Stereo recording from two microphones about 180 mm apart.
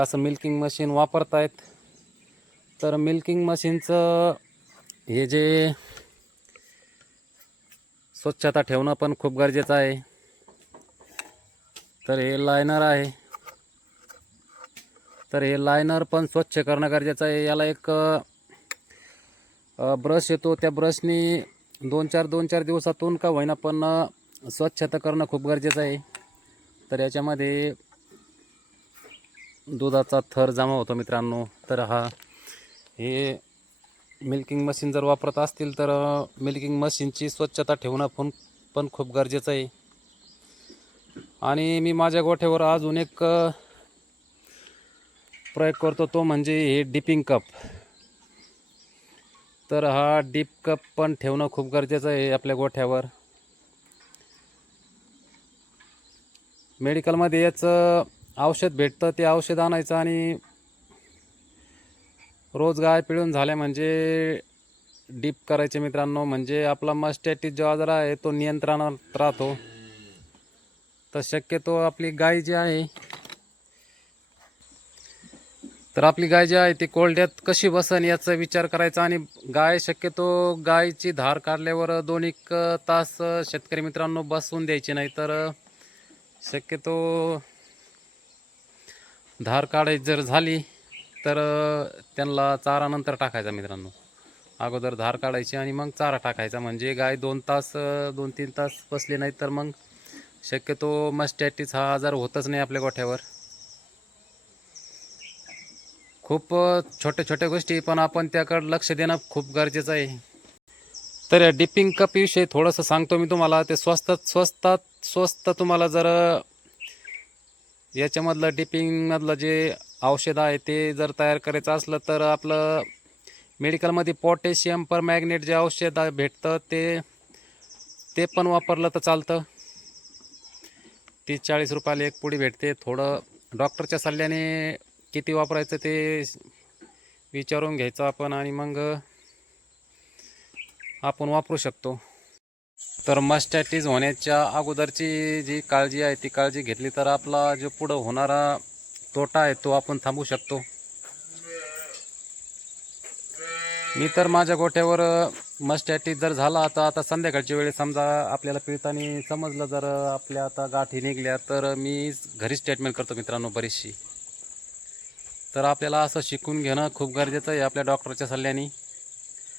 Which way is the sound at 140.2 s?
10° right (ahead or behind).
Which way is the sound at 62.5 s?
5° left (ahead or behind).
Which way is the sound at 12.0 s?
20° right (ahead or behind).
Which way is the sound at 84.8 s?
5° right (ahead or behind).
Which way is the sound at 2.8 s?
10° right (ahead or behind).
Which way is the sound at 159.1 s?
15° right (ahead or behind).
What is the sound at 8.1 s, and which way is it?
Speech, 5° right (ahead or behind).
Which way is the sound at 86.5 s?
15° right (ahead or behind).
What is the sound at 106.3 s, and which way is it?
Speech, 10° right (ahead or behind).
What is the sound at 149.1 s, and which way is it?
Cricket, 10° right (ahead or behind).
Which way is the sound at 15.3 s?
15° right (ahead or behind).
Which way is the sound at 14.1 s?
30° right (ahead or behind).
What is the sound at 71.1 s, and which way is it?
Speech, 5° left (ahead or behind).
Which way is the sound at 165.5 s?
Centre (ahead or behind).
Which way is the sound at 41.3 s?
5° left (ahead or behind).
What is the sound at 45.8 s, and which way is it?
Speech, 5° left (ahead or behind).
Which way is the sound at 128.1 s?
5° right (ahead or behind).